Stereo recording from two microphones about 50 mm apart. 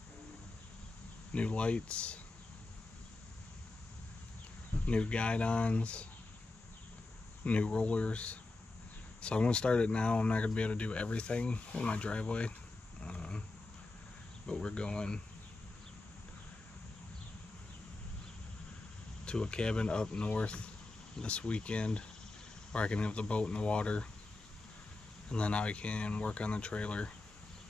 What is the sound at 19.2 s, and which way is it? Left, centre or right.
Speech, centre.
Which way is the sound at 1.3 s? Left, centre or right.
Left.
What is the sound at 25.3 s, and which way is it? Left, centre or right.
Speech, left.